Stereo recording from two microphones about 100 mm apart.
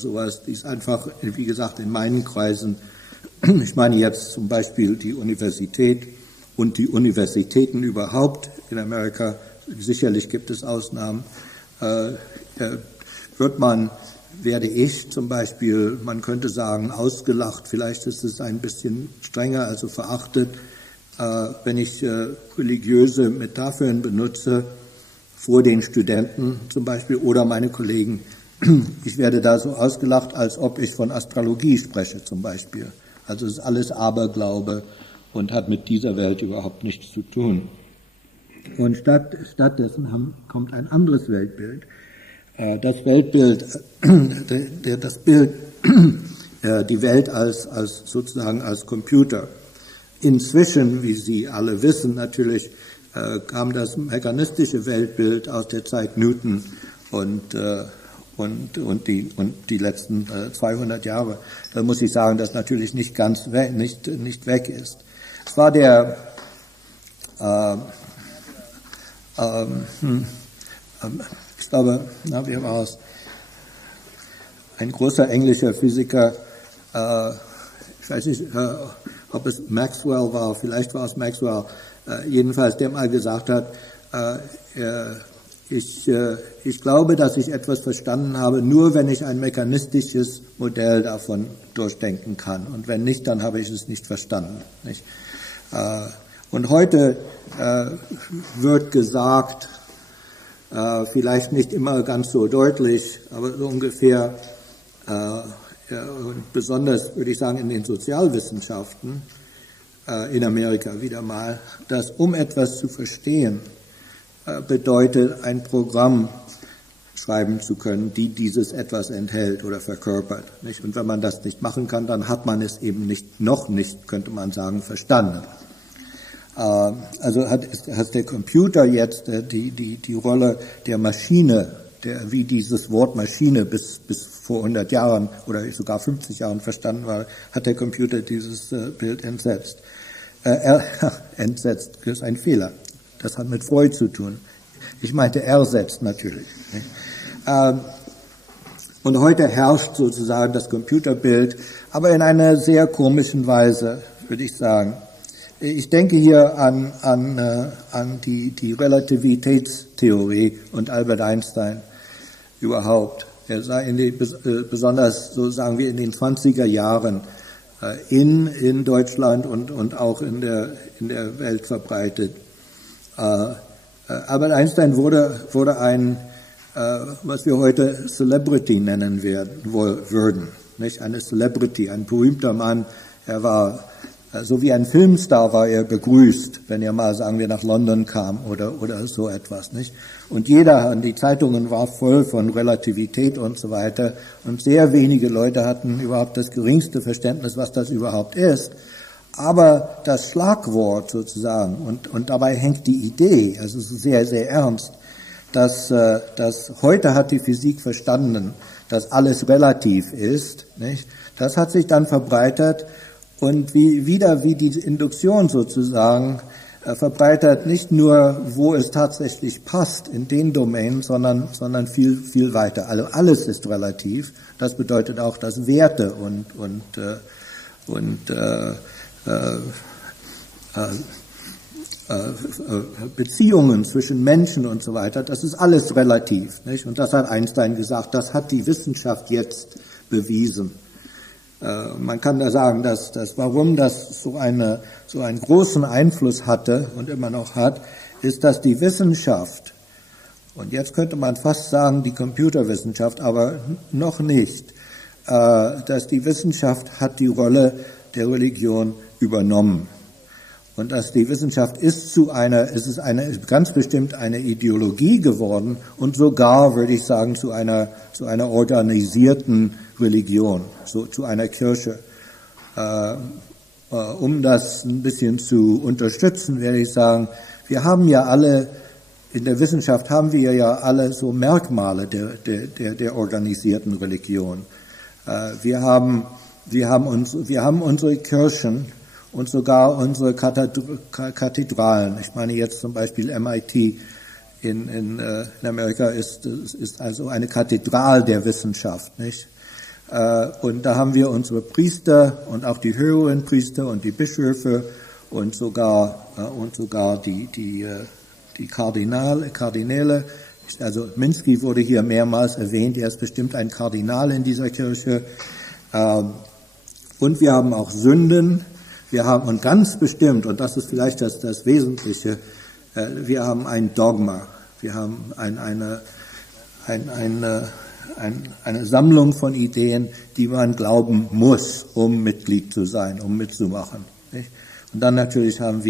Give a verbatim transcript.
Sowas, die ist einfach, wie gesagt, in meinen Kreisen, ich meine jetzt zum Beispiel die Universität und die Universitäten überhaupt in Amerika, sicherlich gibt es Ausnahmen, äh, wird man, werde ich zum Beispiel, man könnte sagen, ausgelacht, vielleicht ist es ein bisschen strenger, also verachtet, äh, wenn ich äh, religiöse Metaphern benutze, vor den Studenten zum Beispiel oder meine Kollegen. Ich werde da so ausgelacht, als ob ich von Astrologie spreche zum Beispiel. Also es ist alles Aberglaube und hat mit dieser Welt überhaupt nichts zu tun. Und statt, stattdessen haben, kommt ein anderes Weltbild. Das Weltbild, das Bild, die Welt als, als sozusagen als Computer. Inzwischen, wie Sie alle wissen, natürlich kam das mechanistische Weltbild aus der Zeit Newton und Und, und, die, und die letzten äh, zweihundert Jahre, da muss ich sagen, dass natürlich nicht ganz weg, nicht, nicht weg ist. Es war der, äh, äh, hm, äh, ich glaube, na, wie war es? Ein großer englischer Physiker, äh, ich weiß nicht, äh, ob es Maxwell war, vielleicht war es Maxwell, äh, jedenfalls, der mal gesagt hat, äh, äh, Ich, äh, ich glaube, dass ich etwas verstanden habe, nur wenn ich ein mechanistisches Modell davon durchdenken kann. Und wenn nicht, dann habe ich es nicht verstanden. Nicht? Äh, und heute äh, wird gesagt, äh, vielleicht nicht immer ganz so deutlich, aber so ungefähr, äh, ja, und besonders würde ich sagen in den Sozialwissenschaften äh, in Amerika wieder mal, dass um etwas zu verstehen, bedeutet, ein Programm schreiben zu können, die dieses etwas enthält oder verkörpert. Nicht? Und wenn man das nicht machen kann, dann hat man es eben nicht, noch nicht, könnte man sagen, verstanden. Also hat, hat der Computer jetzt die, die, die Rolle der Maschine, der, wie dieses Wort Maschine bis, bis vor hundert Jahren oder sogar fünfzig Jahren verstanden war, hat der Computer dieses Bild entsetzt. Er, entsetzt, das ist ein Fehler. Das hat mit Freud zu tun. Ich meinte ersetzt natürlich. Und heute herrscht sozusagen das Computerbild, aber in einer sehr komischen Weise, würde ich sagen. Ich denke hier an, an, an die, die Relativitätstheorie und Albert Einstein überhaupt. Er sei in die, besonders, so sagen wir, in den zwanziger Jahren in, in Deutschland und, und auch in der, in der Welt verbreitet. Albert Einstein wurde, wurde ein, was wir heute Celebrity nennen werden, würden. Nicht? Eine Celebrity, ein berühmter Mann. Er war, so wie ein Filmstar war er begrüßt, wenn er mal, sagen wir, nach London kam oder, oder so etwas. Nicht? Und jeder, die Zeitungen waren voll von Relativität und so weiter. Und sehr wenige Leute hatten überhaupt das geringste Verständnis, was das überhaupt ist. Aber das Schlagwort sozusagen, und, und dabei hängt die Idee, also es ist sehr, sehr ernst, dass, dass heute hat die Physik verstanden, dass alles relativ ist, nicht? Das hat sich dann verbreitert und wie, wieder wie die Induktion sozusagen äh, verbreitert, nicht nur, wo es tatsächlich passt in den Domänen, sondern, sondern viel, viel weiter. Also alles ist relativ. Das bedeutet auch, dass Werte und, und, äh, und äh, Äh, äh, äh, Beziehungen zwischen Menschen und so weiter, das ist alles relativ, nicht? Und das hat Einstein gesagt, das hat die Wissenschaft jetzt bewiesen. Äh, man kann da sagen, dass, dass warum das so, eine, so einen großen Einfluss hatte und immer noch hat, ist, dass die Wissenschaft, und jetzt könnte man fast sagen die Computerwissenschaft, aber noch nicht, äh, dass die Wissenschaft hat die Rolle der Religion übernommen. Und dass die Wissenschaft ist zu einer, es ist eine, ganz bestimmt eine Ideologie geworden und sogar, würde ich sagen, zu einer, zu einer organisierten Religion, so, zu einer Kirche. Äh, äh, um das ein bisschen zu unterstützen, werde ich sagen, wir haben ja alle, in der Wissenschaft haben wir ja alle so Merkmale der, der, der, der organisierten Religion. Äh, wir haben Wir haben, uns, wir haben unsere Kirchen und sogar unsere Kathedralen. Ich meine jetzt zum Beispiel M I T in, in, in Amerika ist, ist also eine Kathedral der Wissenschaft, nicht? Und da haben wir unsere Priester und auch die höheren Priester und die Bischöfe und sogar, und sogar die, die, die Kardinale, Kardinäle. Also Minsky wurde hier mehrmals erwähnt, er ist bestimmt ein Kardinal in dieser Kirche. Und wir haben auch Sünden, wir haben, und ganz bestimmt, und das ist vielleicht das, das Wesentliche, wir haben ein Dogma, wir haben ein, eine, ein, eine, ein, eine Sammlung von Ideen, die man glauben muss, um Mitglied zu sein, um mitzumachen. Nicht? Und dann natürlich haben wir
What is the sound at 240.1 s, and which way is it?
A man's voice, 30° left (ahead or behind).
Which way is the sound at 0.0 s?
35° left (ahead or behind).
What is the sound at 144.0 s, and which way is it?
A man's voice, 35° left (ahead or behind).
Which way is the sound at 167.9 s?
35° left (ahead or behind).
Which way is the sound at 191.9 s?
30° left (ahead or behind).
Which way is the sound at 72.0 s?
35° left (ahead or behind).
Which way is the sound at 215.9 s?
35° left (ahead or behind).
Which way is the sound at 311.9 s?
35° left (ahead or behind).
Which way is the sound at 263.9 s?
35° left (ahead or behind).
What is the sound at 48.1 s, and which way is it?
Speech, 35° left (ahead or behind).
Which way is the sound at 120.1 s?
35° left (ahead or behind).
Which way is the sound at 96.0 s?
35° left (ahead or behind).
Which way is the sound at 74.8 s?
35° left (ahead or behind).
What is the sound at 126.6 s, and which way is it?
A man's voice, 35° left (ahead or behind).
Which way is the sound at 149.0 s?
35° left (ahead or behind).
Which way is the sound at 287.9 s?
35° left (ahead or behind).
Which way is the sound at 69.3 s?
35° left (ahead or behind).